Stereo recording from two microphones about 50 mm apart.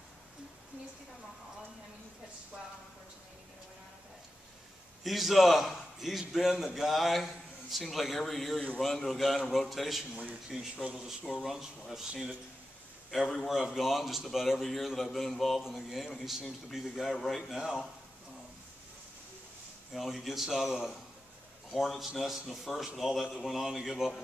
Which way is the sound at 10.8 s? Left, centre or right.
Right.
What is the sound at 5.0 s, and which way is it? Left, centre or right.
A man's voice, centre.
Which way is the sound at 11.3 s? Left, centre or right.
Centre.